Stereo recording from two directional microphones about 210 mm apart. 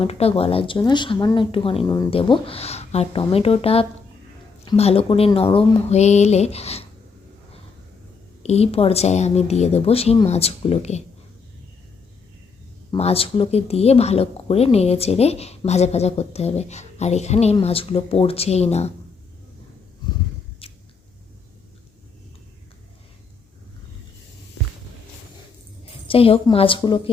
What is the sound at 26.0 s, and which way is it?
A woman's voice, 25° left (ahead or behind).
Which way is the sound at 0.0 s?
30° left (ahead or behind).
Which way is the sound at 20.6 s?
25° left (ahead or behind).